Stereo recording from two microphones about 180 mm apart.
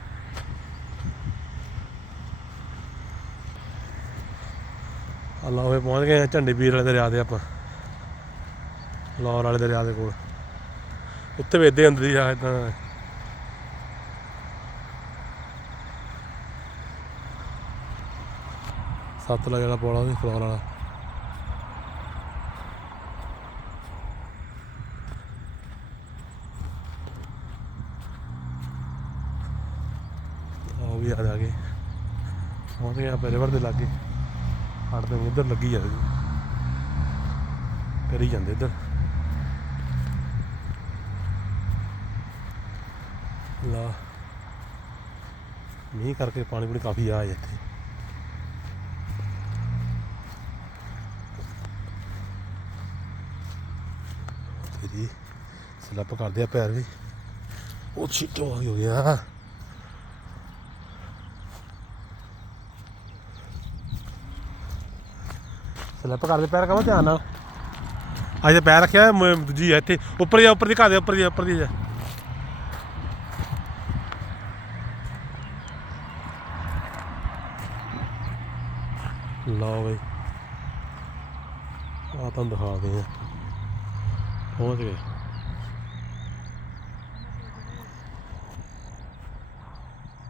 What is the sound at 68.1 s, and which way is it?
Speech, 15° right (ahead or behind).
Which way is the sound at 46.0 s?
15° right (ahead or behind).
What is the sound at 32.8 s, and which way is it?
Speech, 15° right (ahead or behind).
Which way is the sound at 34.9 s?
20° right (ahead or behind).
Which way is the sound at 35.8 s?
30° right (ahead or behind).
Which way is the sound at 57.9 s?
35° right (ahead or behind).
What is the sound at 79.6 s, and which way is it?
Speech, 10° right (ahead or behind).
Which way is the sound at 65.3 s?
10° right (ahead or behind).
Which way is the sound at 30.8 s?
15° right (ahead or behind).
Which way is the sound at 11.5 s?
5° right (ahead or behind).